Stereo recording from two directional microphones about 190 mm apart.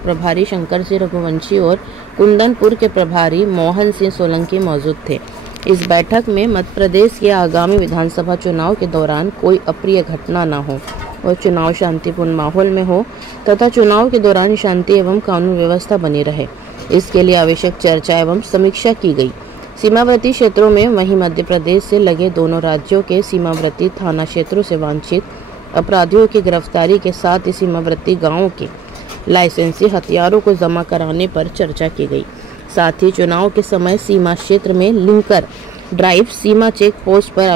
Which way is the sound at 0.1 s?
30° right (ahead or behind).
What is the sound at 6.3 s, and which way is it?
Speech, 35° right (ahead or behind).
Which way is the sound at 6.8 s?
15° right (ahead or behind).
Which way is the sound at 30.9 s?
30° right (ahead or behind).